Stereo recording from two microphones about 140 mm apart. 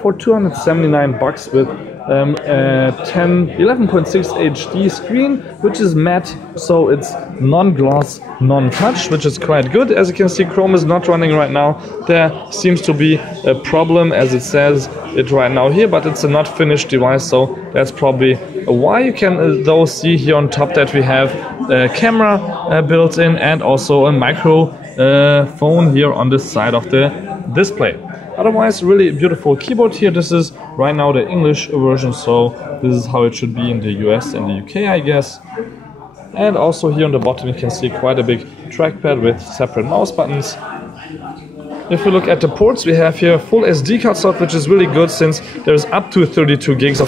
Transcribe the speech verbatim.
For two hundred seventy-nine bucks with um, a ten eleven point six H D screen, which is matte, so it's non-gloss, non-touch, which is quite good. As you can see, Chrome is not running right now. There seems to be a problem, as it says it right now here, but it's a not finished device, so that's probably why. You can uh, though see here on top that we have a camera uh, built in and also a micro uh, phone here on this side of the display. Otherwise, really beautiful keyboard here. This is right now the English version, so this is how it should be in the U S and the U K, I guess. And also here on the bottom you can see quite a big trackpad with separate mouse buttons. If we look at the ports, we have here a full S D card slot, which is really good since there's up to thirty-two gigs of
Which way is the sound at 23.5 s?
Centre (ahead or behind).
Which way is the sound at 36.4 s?
5° right (ahead or behind).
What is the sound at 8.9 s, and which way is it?
Speech, centre (ahead or behind).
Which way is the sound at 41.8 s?
Centre (ahead or behind).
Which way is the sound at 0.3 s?
10° left (ahead or behind).